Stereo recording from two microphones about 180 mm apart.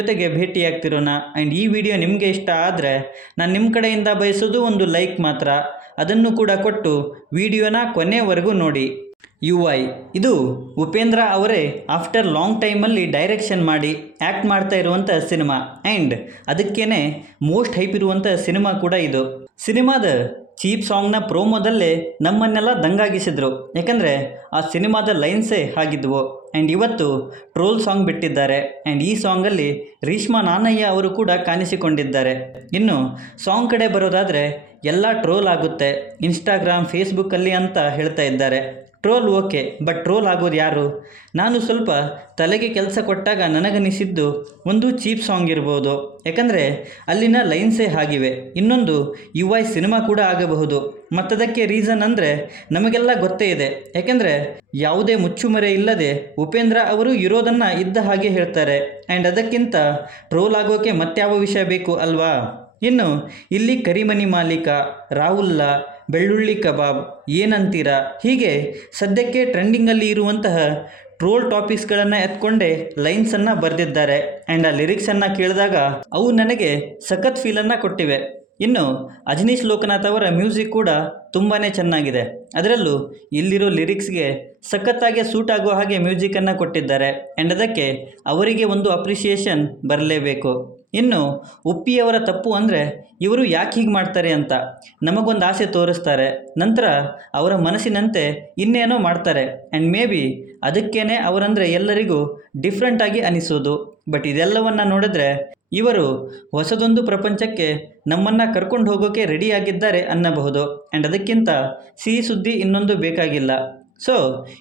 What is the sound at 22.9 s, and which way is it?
A man's voice, 45° right (ahead or behind).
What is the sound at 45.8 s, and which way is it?
Speech, 55° right (ahead or behind).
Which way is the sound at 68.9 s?
60° right (ahead or behind).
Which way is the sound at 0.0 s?
50° right (ahead or behind).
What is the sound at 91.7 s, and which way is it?
Speech, 45° right (ahead or behind).